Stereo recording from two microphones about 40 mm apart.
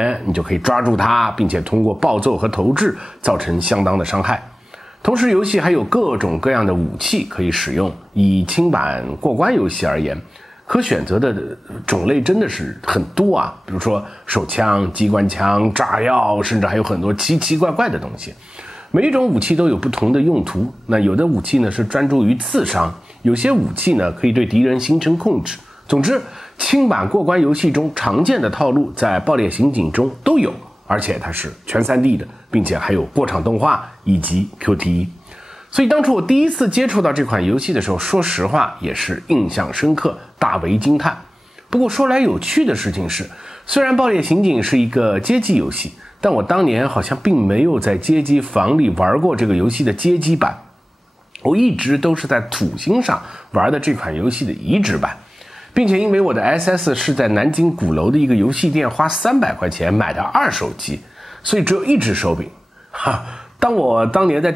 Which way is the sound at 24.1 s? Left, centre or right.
Centre.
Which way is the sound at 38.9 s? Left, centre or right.
Centre.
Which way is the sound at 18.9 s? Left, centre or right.
Right.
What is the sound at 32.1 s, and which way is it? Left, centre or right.
Speech, centre.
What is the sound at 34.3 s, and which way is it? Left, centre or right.
Speech, right.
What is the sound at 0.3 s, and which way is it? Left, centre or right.
Speech, centre.